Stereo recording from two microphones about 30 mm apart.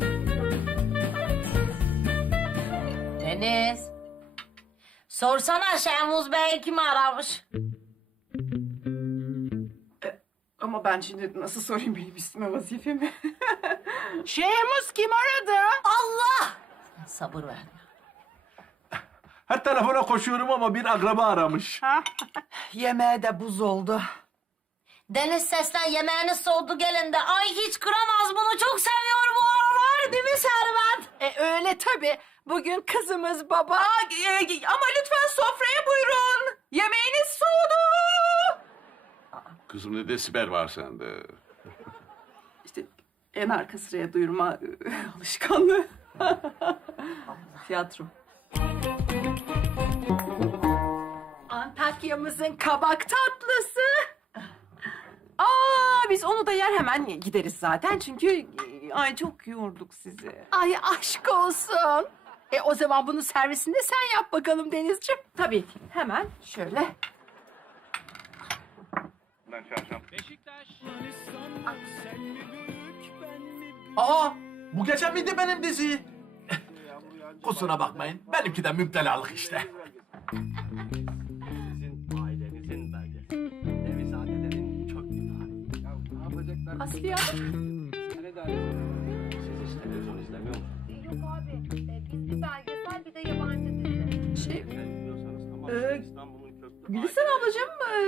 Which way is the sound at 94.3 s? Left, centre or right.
Left.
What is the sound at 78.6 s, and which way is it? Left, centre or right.
A man's voice, left.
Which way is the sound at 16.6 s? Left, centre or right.
Left.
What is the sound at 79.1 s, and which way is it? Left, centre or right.
Speech, left.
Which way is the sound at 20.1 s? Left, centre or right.
Left.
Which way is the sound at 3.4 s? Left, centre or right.
Left.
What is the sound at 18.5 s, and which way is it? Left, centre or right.
Dog, left.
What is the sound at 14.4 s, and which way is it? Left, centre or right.
A woman's voice, left.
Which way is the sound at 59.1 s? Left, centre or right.
Left.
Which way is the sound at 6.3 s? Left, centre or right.
Left.